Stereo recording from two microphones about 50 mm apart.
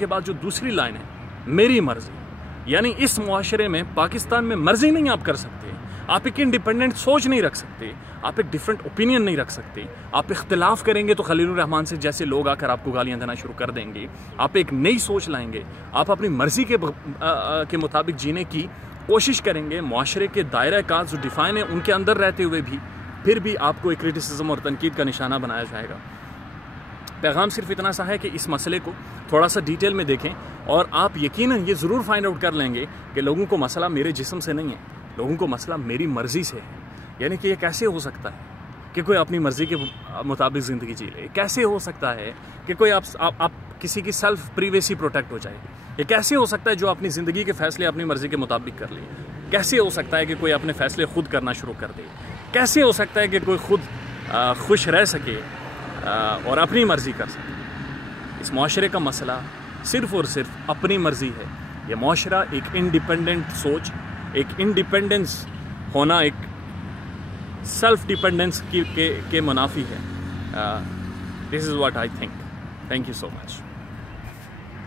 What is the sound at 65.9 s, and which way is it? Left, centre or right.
Speech, right.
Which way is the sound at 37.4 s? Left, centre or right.
Right.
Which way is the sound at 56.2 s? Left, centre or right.
Right.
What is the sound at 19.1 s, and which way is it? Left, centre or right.
Speech, right.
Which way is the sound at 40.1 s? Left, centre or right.
Right.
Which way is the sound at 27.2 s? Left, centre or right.
Right.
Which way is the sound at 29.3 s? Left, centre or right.
Right.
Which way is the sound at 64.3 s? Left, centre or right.
Right.